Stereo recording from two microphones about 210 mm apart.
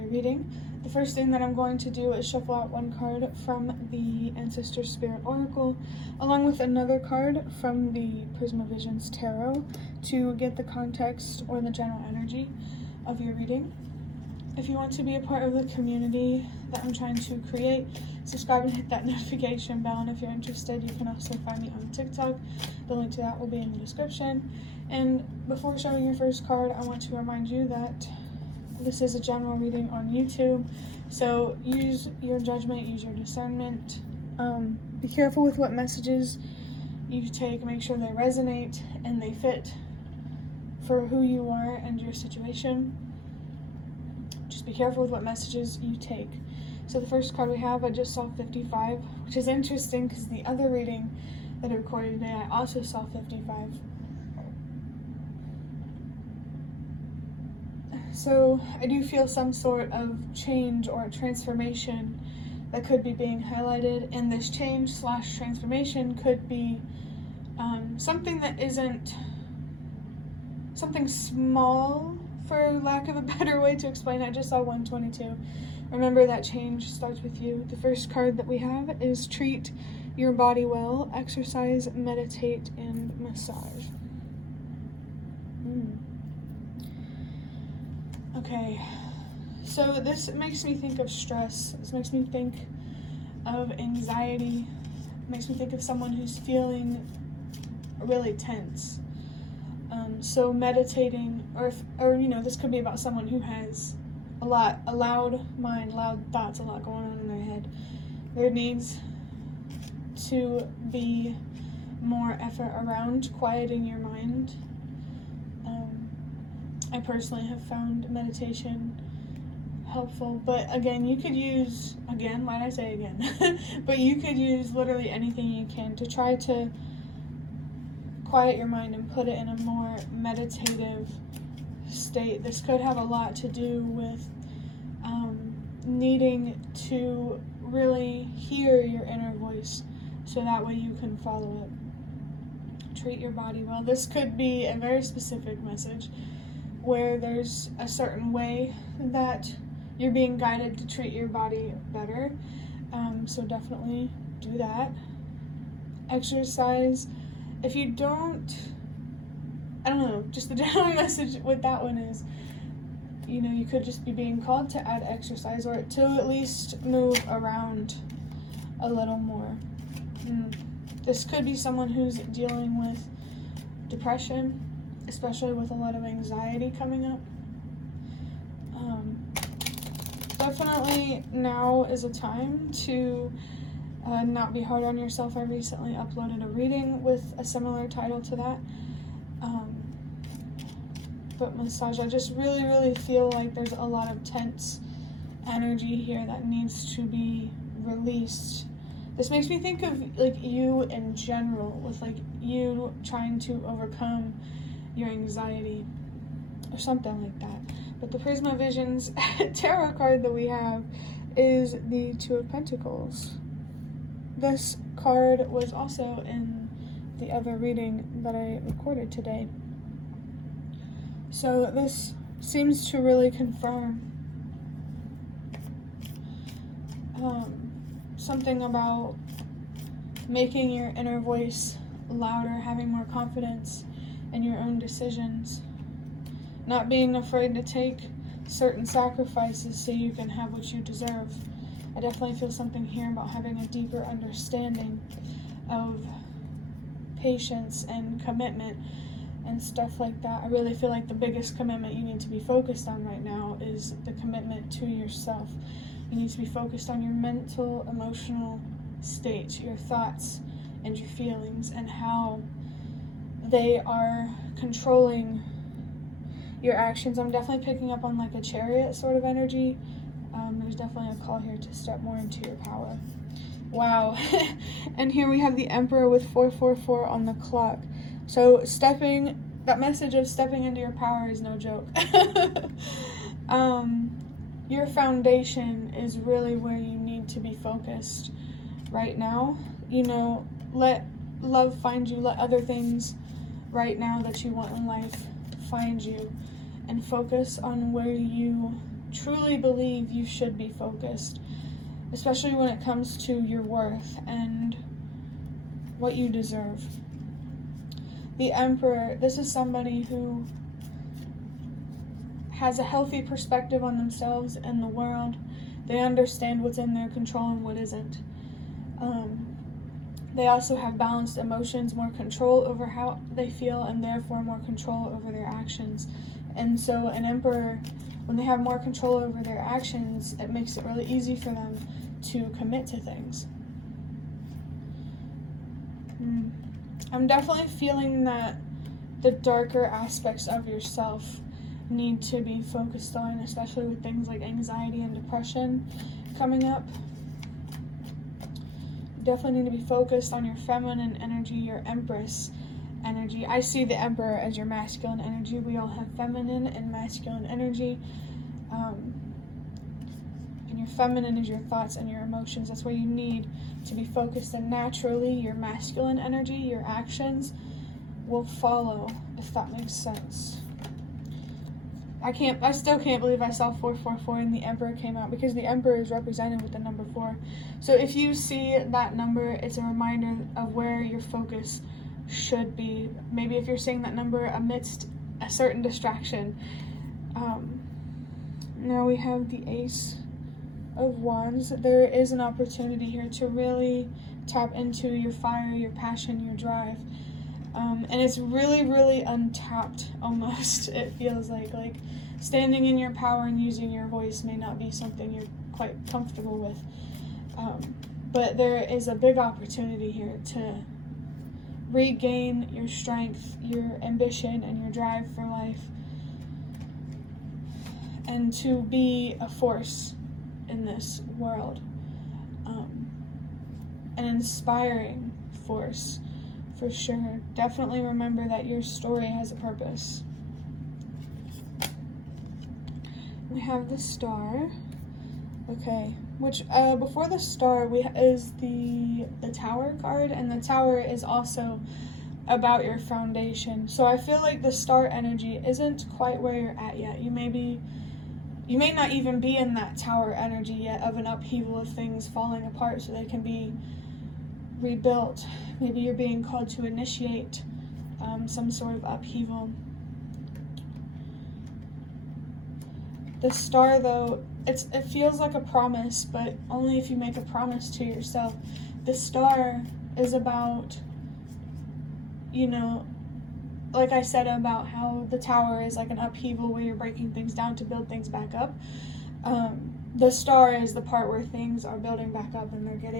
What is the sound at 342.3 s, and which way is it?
A woman's voice, 20° left (ahead or behind).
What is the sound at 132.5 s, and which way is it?
A woman's voice, 25° left (ahead or behind).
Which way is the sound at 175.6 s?
30° left (ahead or behind).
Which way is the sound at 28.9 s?
30° left (ahead or behind).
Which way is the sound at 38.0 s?
30° left (ahead or behind).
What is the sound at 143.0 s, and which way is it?
A woman's voice, 25° left (ahead or behind).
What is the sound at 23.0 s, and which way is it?
A woman's voice, 30° left (ahead or behind).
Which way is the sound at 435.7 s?
60° left (ahead or behind).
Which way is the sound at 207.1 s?
30° left (ahead or behind).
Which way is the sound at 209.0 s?
25° left (ahead or behind).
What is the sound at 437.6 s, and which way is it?
A woman's voice, 25° left (ahead or behind).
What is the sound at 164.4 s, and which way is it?
A woman's voice, 30° left (ahead or behind).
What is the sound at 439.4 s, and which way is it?
A woman's voice, 25° left (ahead or behind).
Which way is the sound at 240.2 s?
30° left (ahead or behind).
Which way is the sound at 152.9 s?
25° left (ahead or behind).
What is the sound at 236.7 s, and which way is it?
A woman's voice, 30° left (ahead or behind).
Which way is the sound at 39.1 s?
65° left (ahead or behind).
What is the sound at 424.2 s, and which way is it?
A woman's voice, 30° left (ahead or behind).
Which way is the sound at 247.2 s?
30° left (ahead or behind).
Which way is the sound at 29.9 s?
30° left (ahead or behind).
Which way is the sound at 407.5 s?
30° left (ahead or behind).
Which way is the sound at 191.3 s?
30° left (ahead or behind).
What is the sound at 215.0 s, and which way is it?
A woman's voice, 25° left (ahead or behind).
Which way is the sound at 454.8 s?
30° left (ahead or behind).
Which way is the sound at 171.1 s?
25° left (ahead or behind).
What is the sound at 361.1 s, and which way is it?
A woman's voice, 30° left (ahead or behind).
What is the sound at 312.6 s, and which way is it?
A woman's voice, 25° left (ahead or behind).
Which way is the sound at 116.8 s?
25° left (ahead or behind).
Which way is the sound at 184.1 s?
25° left (ahead or behind).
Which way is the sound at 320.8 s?
30° left (ahead or behind).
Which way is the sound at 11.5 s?
25° left (ahead or behind).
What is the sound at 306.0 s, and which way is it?
A woman's voice, 30° left (ahead or behind).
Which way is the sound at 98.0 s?
30° left (ahead or behind).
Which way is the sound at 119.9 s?
30° left (ahead or behind).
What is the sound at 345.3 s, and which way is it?
A woman's voice, 30° left (ahead or behind).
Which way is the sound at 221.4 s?
25° left (ahead or behind).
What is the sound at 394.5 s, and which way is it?
Speech, 30° left (ahead or behind).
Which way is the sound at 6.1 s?
25° left (ahead or behind).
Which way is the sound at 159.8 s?
25° left (ahead or behind).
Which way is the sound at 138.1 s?
25° left (ahead or behind).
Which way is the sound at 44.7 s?
25° left (ahead or behind).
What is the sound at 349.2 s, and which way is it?
A woman's voice, 30° left (ahead or behind).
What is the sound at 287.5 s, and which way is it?
A woman's voice, 25° left (ahead or behind).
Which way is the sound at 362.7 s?
65° left (ahead or behind).